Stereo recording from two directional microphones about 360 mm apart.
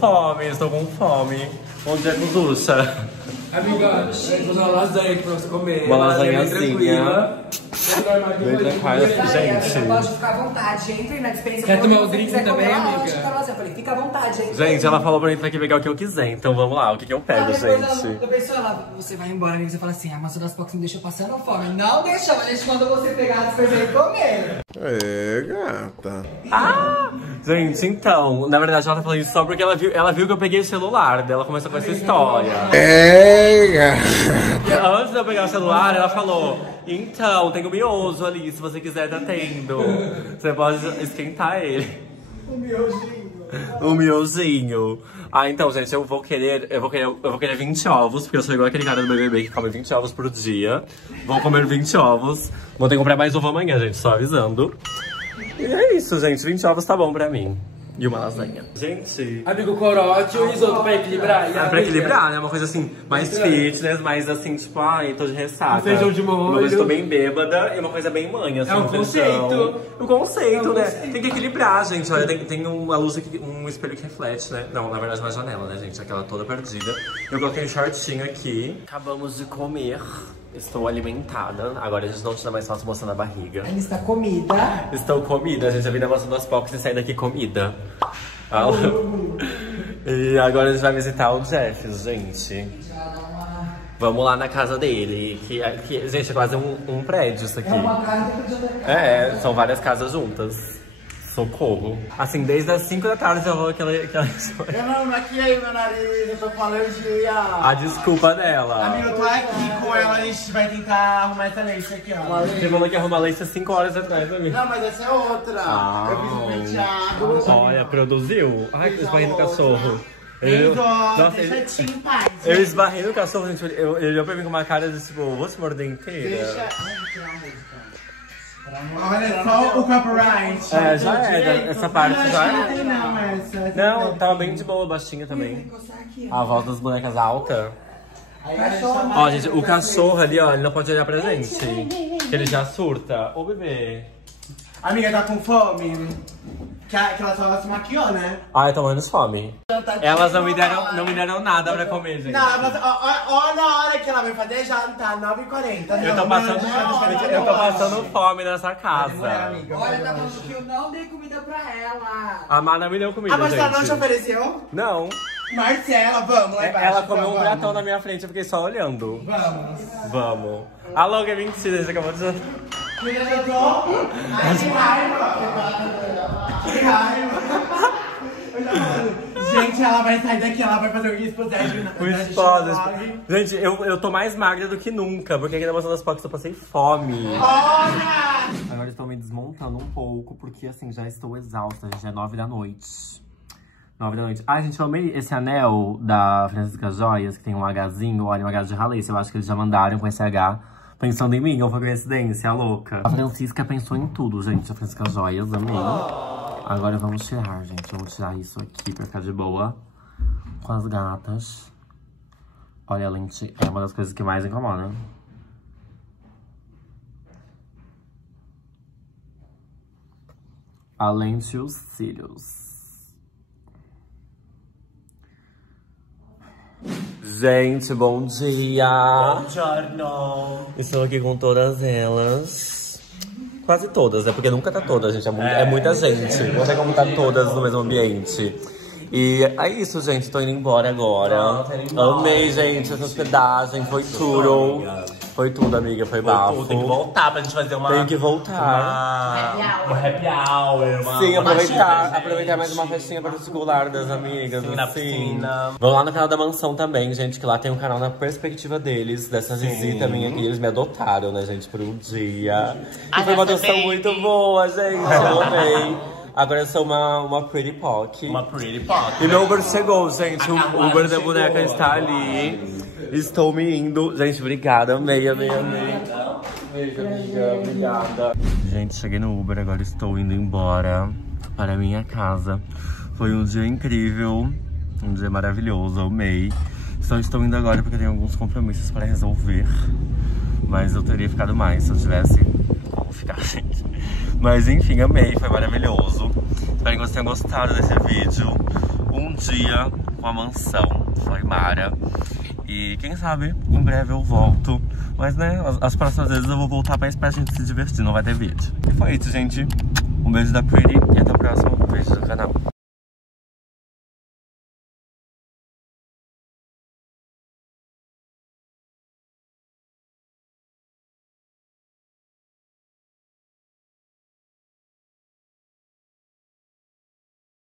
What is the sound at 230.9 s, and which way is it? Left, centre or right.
Speech, right.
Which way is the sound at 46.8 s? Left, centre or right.
Centre.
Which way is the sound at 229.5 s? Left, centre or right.
Centre.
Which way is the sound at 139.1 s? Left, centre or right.
Centre.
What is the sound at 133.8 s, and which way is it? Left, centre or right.
Speech, centre.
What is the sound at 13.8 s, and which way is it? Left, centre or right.
A woman's voice, centre.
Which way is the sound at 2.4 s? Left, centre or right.
Centre.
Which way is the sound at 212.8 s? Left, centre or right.
Centre.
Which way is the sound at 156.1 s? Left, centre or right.
Centre.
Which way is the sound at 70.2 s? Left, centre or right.
Centre.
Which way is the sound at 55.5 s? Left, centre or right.
Centre.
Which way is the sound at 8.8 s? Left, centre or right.
Centre.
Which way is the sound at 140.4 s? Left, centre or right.
Centre.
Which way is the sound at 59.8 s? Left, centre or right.
Centre.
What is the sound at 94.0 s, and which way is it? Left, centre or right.
A man's voice, centre.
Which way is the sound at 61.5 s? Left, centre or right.
Centre.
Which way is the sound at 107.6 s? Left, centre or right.
Centre.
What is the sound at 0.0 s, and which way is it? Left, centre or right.
A man's voice, centre.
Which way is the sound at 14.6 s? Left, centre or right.
Centre.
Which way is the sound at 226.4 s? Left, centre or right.
Centre.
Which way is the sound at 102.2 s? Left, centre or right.
Centre.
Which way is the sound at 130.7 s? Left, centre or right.
Centre.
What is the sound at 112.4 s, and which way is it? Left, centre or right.
A man's voice, centre.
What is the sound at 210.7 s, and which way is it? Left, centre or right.
Speech, centre.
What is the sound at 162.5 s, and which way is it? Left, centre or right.
A man's voice, centre.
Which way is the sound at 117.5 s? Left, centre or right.
Right.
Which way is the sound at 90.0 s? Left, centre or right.
Centre.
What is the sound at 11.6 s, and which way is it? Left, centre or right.
Speech, right.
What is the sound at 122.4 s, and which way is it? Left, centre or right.
A man's voice, centre.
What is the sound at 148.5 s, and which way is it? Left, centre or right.
A man's voice, centre.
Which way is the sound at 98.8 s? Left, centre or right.
Centre.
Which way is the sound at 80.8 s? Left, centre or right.
Centre.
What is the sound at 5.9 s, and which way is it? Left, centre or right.
A man's voice, centre.